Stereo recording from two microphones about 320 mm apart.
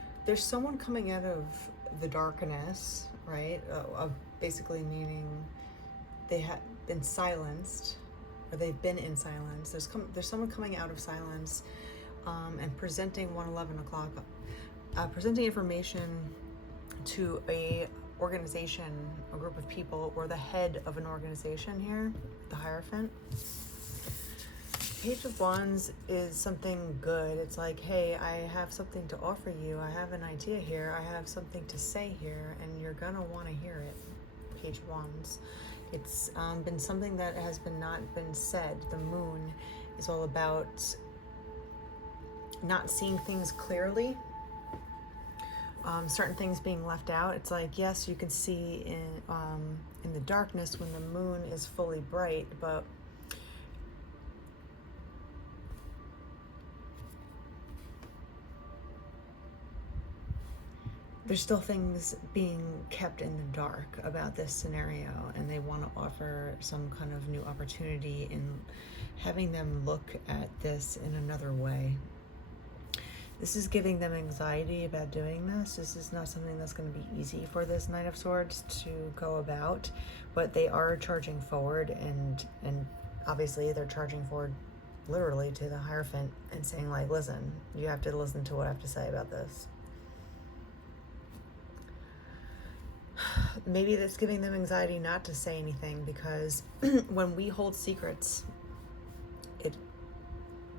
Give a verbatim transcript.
There's someone coming out of the darkness, right? Uh, of basically meaning they have been silenced, or they've been in silence. There's com- there's someone coming out of silence um, and presenting one eleven o'clock, uh, presenting information to a organization, a group of people, or the head of an organization here, the Hierophant. Page of Wands is something good. It's like, hey, I have something to offer you. I have an idea here. I have something to say here, and you're gonna want to hear it. Page of Wands. It's um, been something that has been not been said. The Moon is all about not seeing things clearly. Um, certain things being left out. It's like, yes, you can see in um, in the darkness when the moon is fully bright, but there's still things being kept in the dark about this scenario, and they want to offer some kind of new opportunity in having them look at this in another way. This is giving them anxiety about doing this. This is not something that's going to be easy for this Knight of Swords to go about, but they are charging forward, and and obviously they're charging forward literally to the Hierophant and saying, like, listen, you have to listen to what I have to say about this. Maybe that's giving them anxiety not to say anything, because when we hold secrets, it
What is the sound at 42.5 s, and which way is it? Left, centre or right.
A woman's voice, centre.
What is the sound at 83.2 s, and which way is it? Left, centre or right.
Speech, centre.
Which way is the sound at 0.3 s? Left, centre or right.
Centre.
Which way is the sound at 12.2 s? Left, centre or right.
Centre.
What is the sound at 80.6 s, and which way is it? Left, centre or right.
Speech, centre.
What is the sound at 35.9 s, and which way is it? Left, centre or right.
Speech, centre.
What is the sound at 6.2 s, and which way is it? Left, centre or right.
Speech, centre.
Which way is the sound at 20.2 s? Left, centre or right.
Centre.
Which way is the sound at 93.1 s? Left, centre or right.
Centre.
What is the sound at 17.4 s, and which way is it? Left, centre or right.
Speech, centre.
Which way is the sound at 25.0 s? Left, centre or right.
Centre.